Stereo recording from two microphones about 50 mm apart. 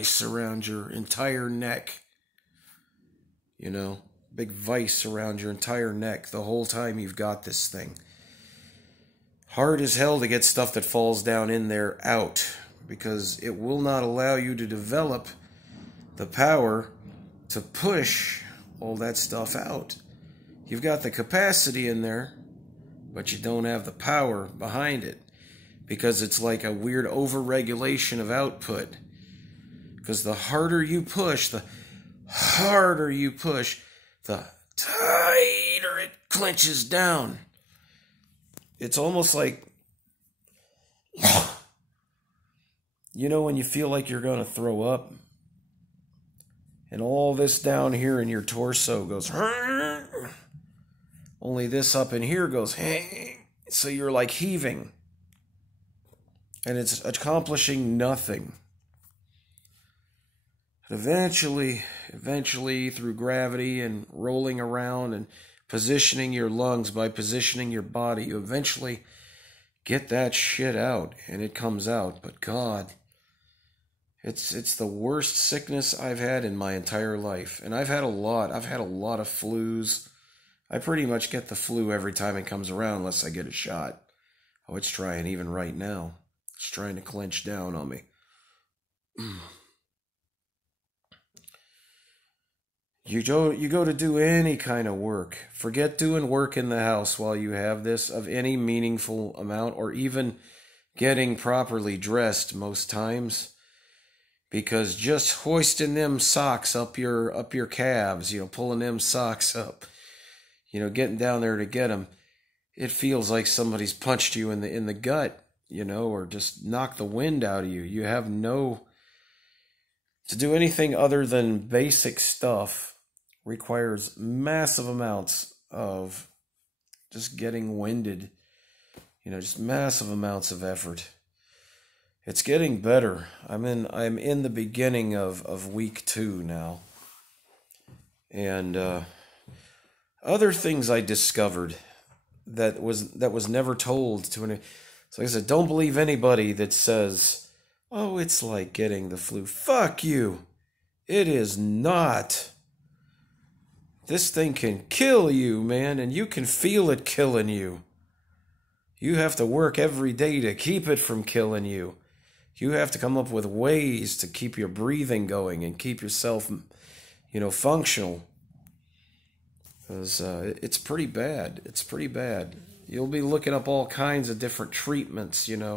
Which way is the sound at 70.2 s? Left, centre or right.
Right.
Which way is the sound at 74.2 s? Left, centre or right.
Right.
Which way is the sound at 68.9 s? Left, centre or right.
Right.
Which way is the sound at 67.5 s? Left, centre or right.
Right.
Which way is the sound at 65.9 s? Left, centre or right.
Centre.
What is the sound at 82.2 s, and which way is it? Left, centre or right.
Speech, centre.